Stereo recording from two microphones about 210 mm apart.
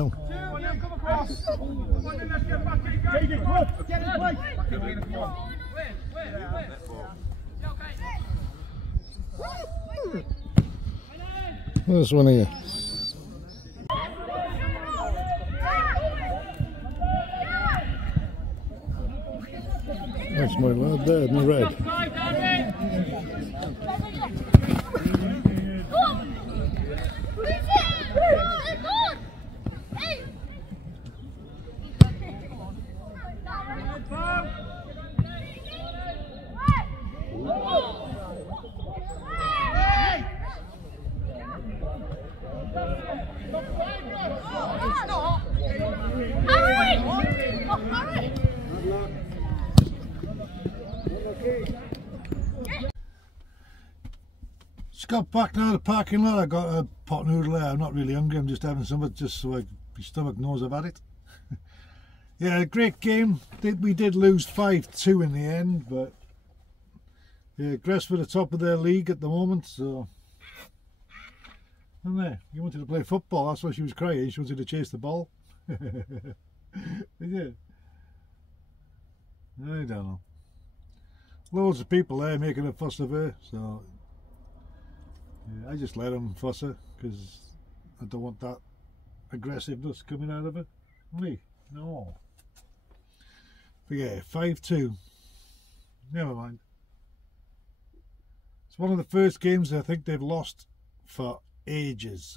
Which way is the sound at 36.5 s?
5° right (ahead or behind).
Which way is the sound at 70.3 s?
5° right (ahead or behind).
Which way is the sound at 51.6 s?
40° right (ahead or behind).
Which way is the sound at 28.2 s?
20° right (ahead or behind).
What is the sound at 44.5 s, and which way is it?
Speech, centre (ahead or behind).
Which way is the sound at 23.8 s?
20° left (ahead or behind).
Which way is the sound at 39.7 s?
15° left (ahead or behind).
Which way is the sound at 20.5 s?
40° left (ahead or behind).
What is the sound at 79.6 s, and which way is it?
Speech, 5° right (ahead or behind).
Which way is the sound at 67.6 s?
Centre (ahead or behind).